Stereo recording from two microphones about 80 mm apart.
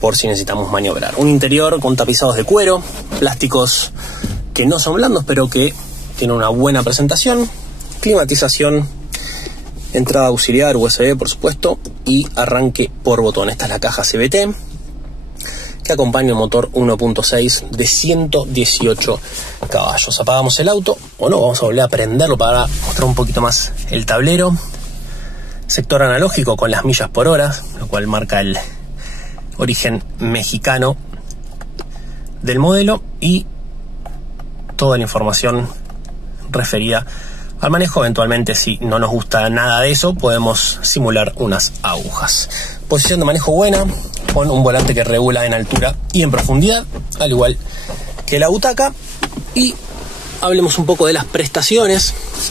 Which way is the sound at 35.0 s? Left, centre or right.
Right.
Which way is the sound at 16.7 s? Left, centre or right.
Right.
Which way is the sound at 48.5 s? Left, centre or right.
Right.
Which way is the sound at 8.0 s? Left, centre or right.
Right.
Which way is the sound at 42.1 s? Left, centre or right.
Right.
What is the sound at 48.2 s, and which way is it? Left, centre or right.
Speech, right.